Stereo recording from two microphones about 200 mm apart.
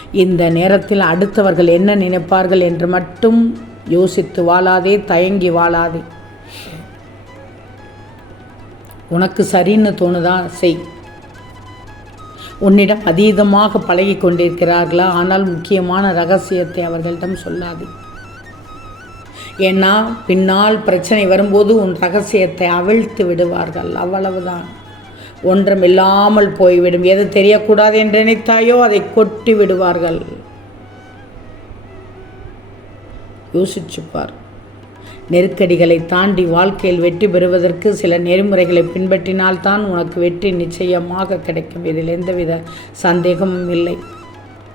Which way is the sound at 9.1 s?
25° left (ahead or behind).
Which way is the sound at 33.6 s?
25° left (ahead or behind).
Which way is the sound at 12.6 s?
25° left (ahead or behind).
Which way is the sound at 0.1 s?
30° left (ahead or behind).